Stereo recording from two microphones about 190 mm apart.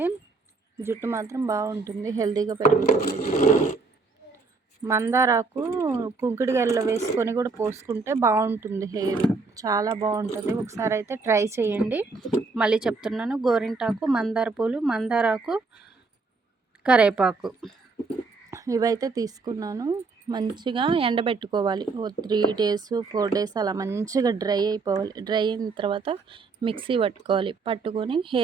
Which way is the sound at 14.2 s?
5° right (ahead or behind).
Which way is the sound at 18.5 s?
15° right (ahead or behind).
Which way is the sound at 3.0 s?
50° left (ahead or behind).